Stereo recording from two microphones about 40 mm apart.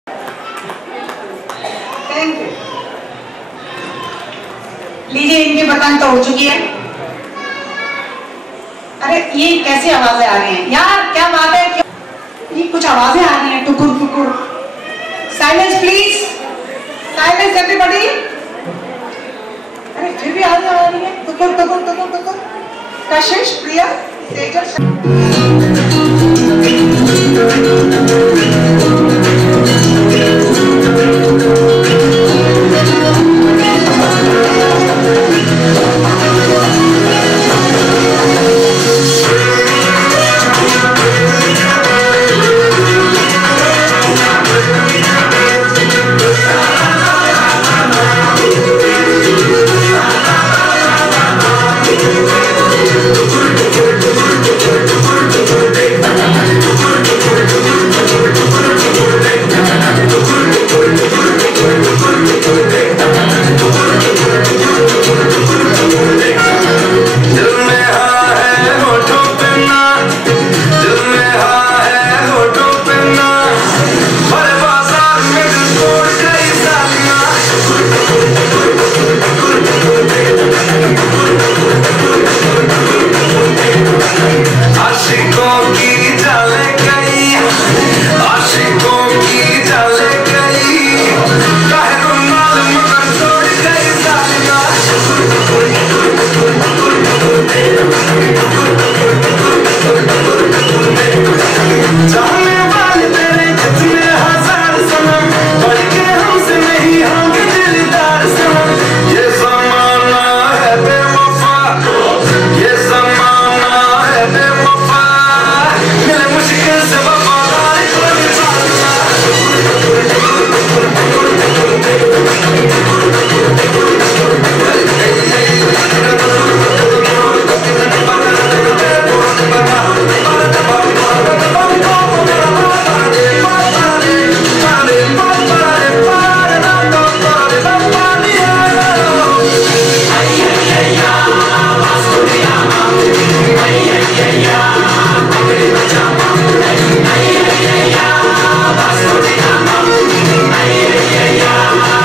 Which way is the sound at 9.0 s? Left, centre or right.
Centre.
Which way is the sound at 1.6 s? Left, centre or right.
Centre.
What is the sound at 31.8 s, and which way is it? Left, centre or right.
Music, centre.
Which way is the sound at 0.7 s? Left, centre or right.
Centre.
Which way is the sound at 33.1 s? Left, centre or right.
Centre.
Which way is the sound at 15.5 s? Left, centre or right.
Centre.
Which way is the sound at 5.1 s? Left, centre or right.
Centre.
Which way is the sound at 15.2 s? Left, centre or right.
Centre.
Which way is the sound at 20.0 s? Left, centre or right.
Centre.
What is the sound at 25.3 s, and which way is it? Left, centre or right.
Music, centre.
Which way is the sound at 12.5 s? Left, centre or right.
Centre.